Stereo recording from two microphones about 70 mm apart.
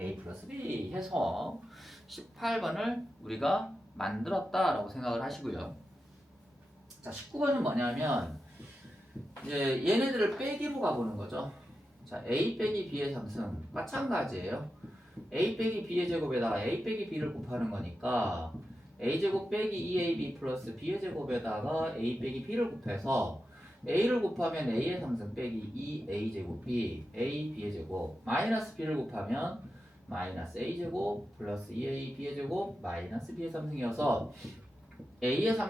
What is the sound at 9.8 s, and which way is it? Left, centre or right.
Speech, centre.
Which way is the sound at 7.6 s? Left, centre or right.
Right.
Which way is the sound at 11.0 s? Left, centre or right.
Centre.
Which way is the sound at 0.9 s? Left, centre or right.
Centre.